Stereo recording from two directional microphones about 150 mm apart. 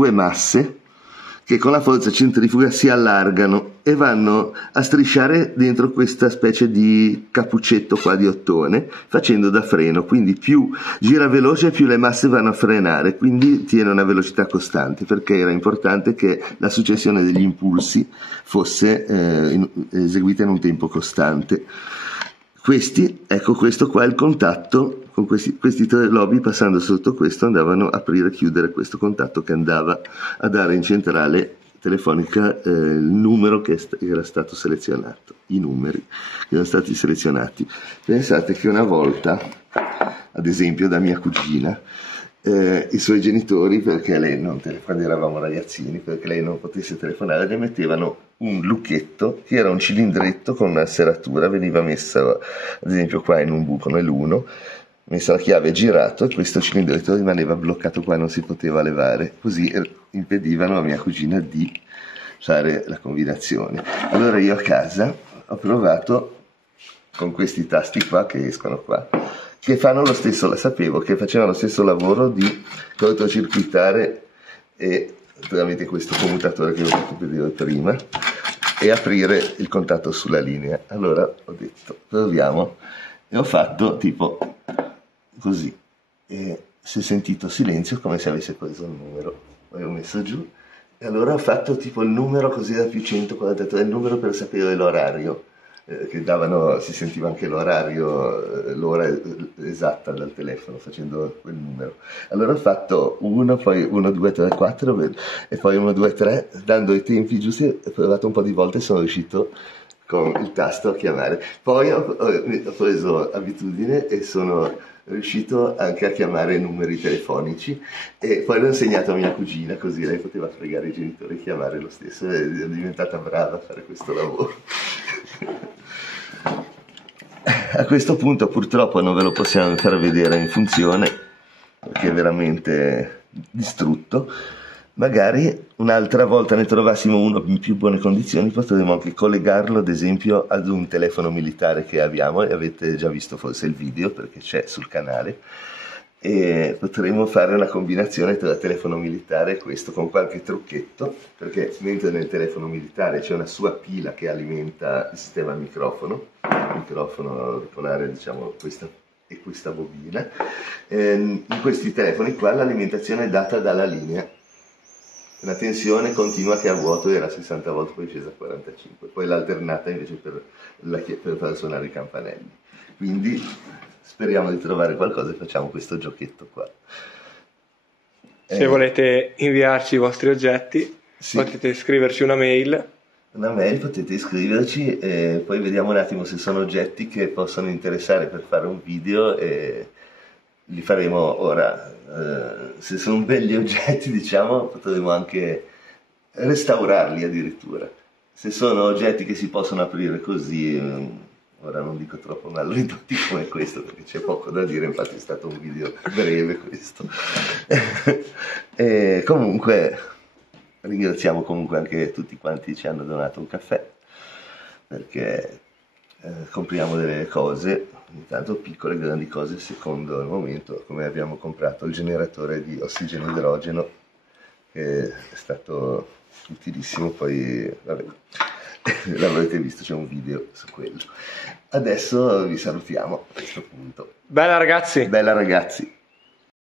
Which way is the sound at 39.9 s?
30° right (ahead or behind).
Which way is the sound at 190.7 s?
20° right (ahead or behind).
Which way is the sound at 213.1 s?
5° right (ahead or behind).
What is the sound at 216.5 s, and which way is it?
Speech, 10° right (ahead or behind).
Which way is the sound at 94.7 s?
10° right (ahead or behind).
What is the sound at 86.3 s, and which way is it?
Speech, 45° right (ahead or behind).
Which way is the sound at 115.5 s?
10° right (ahead or behind).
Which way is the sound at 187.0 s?
10° right (ahead or behind).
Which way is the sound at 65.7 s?
25° right (ahead or behind).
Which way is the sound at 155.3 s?
15° right (ahead or behind).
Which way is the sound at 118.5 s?
15° right (ahead or behind).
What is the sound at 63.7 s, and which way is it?
Speech, 10° right (ahead or behind).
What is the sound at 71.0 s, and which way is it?
Speech, 10° right (ahead or behind).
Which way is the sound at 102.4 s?
25° right (ahead or behind).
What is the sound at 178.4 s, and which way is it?
Speech, centre (ahead or behind).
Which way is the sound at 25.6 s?
20° right (ahead or behind).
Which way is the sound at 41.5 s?
40° right (ahead or behind).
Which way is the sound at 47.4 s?
5° right (ahead or behind).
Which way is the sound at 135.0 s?
25° right (ahead or behind).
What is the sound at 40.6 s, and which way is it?
Speech, 20° right (ahead or behind).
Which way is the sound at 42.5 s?
25° right (ahead or behind).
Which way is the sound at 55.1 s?
40° right (ahead or behind).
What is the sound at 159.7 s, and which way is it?
Speech, 15° right (ahead or behind).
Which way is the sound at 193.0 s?
20° right (ahead or behind).